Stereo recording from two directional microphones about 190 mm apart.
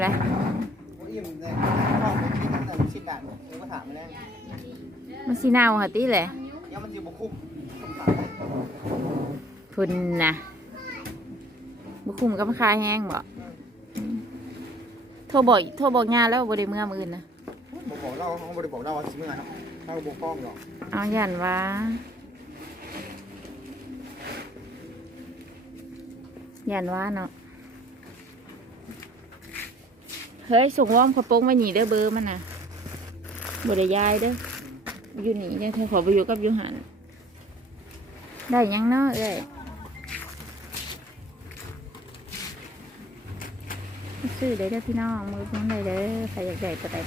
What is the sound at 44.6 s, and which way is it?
Speech, 10° right (ahead or behind).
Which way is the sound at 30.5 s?
30° right (ahead or behind).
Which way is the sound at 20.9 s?
15° right (ahead or behind).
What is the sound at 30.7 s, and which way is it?
Speech, 45° right (ahead or behind).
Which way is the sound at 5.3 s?
15° right (ahead or behind).